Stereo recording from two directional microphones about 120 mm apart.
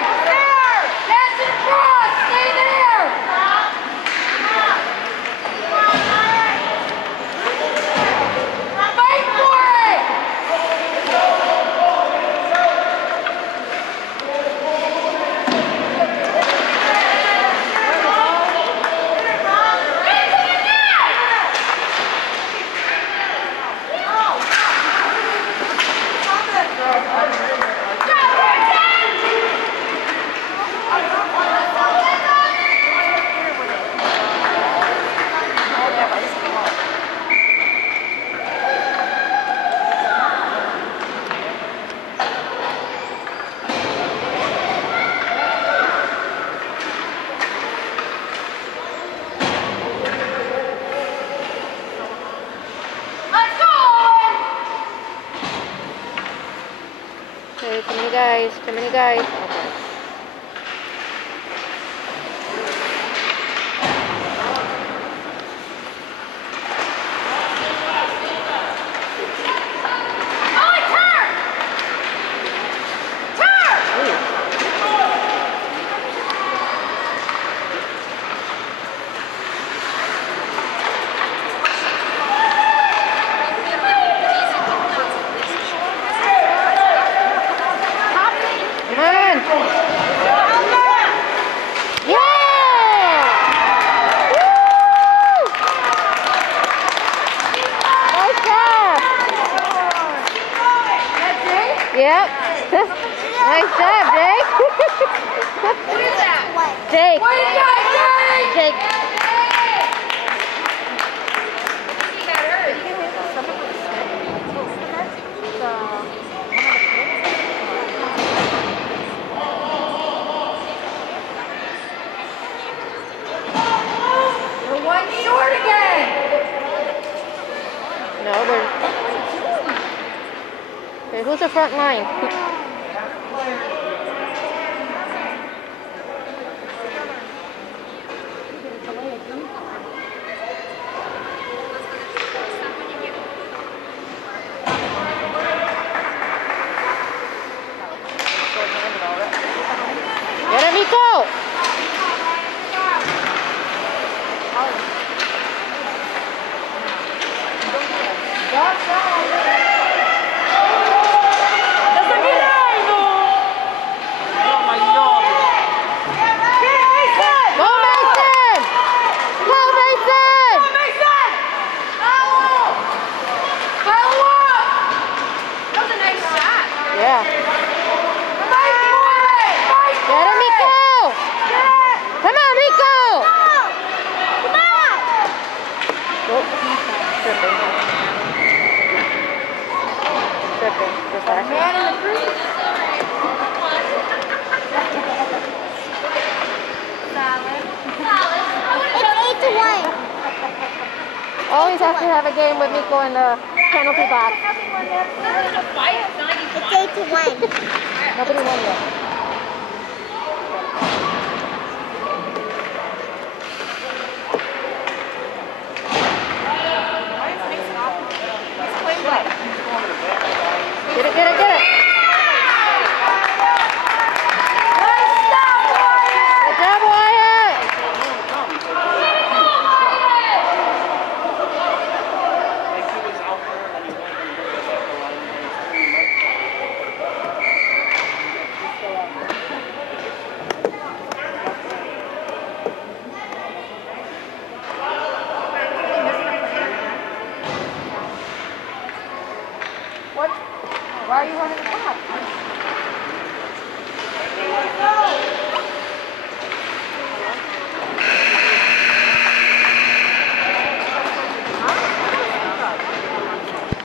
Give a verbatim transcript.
Okay, too many guys, too many guys. Okay. Yep. Nice job, Jake. Who is that? Jake. What is that, Jake? Jake. He got hurt. Did you get hit something with a stick? The We're one short again. No, we're. Okay, who's the front line? Get him, Nico! Man in the crease. Solid. Solid. It's eight to one. Always have to have a game with Nico in the penalty box. It's eight to one. Nobody won yet. Get it, get it, get it! Nice job, Wyatt! Good job, Wyatt! What? Why are you running the clock?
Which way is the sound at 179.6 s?
35° left (ahead or behind).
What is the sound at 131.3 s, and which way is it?
Speech, 30° left (ahead or behind).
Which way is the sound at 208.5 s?
30° left (ahead or behind).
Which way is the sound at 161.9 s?
5° right (ahead or behind).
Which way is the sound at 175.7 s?
35° left (ahead or behind).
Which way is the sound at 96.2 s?
5° right (ahead or behind).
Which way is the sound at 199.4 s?
35° left (ahead or behind).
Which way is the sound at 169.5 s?
35° left (ahead or behind).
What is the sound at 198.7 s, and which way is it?
Chatter, 35° left (ahead or behind).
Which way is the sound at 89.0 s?
5° left (ahead or behind).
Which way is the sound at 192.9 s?
35° left (ahead or behind).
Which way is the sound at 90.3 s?
5° right (ahead or behind).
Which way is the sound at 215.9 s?
35° left (ahead or behind).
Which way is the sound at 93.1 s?
5° right (ahead or behind).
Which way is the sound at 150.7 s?
35° left (ahead or behind).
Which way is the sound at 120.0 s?
35° left (ahead or behind).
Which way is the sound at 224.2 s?
30° left (ahead or behind).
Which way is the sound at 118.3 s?
35° left (ahead or behind).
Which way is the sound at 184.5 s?
40° left (ahead or behind).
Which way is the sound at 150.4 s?
25° left (ahead or behind).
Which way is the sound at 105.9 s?
25° left (ahead or behind).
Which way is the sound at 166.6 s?
5° right (ahead or behind).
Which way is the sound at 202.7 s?
40° left (ahead or behind).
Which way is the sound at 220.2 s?
35° left (ahead or behind).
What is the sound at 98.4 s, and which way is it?
Run, 5° right (ahead or behind).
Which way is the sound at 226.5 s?
35° left (ahead or behind).